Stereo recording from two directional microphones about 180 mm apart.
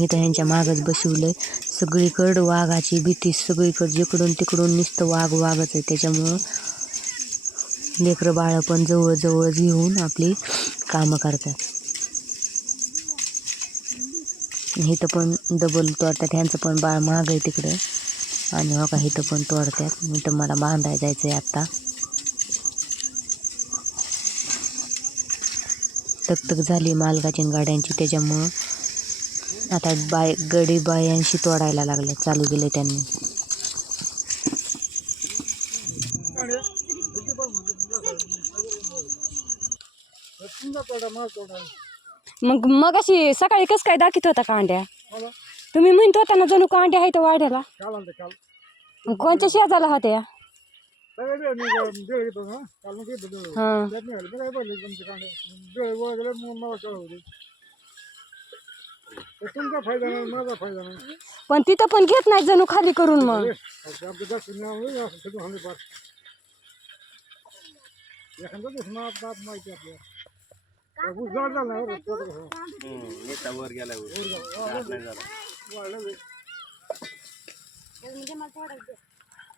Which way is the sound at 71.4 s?
10° left (ahead or behind).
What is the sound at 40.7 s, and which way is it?
A woman's voice, 25° left (ahead or behind).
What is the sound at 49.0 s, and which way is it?
A woman's voice, 25° left (ahead or behind).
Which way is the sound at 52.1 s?
60° left (ahead or behind).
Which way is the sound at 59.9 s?
55° left (ahead or behind).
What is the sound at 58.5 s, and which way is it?
Music, 20° right (ahead or behind).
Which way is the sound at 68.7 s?
45° right (ahead or behind).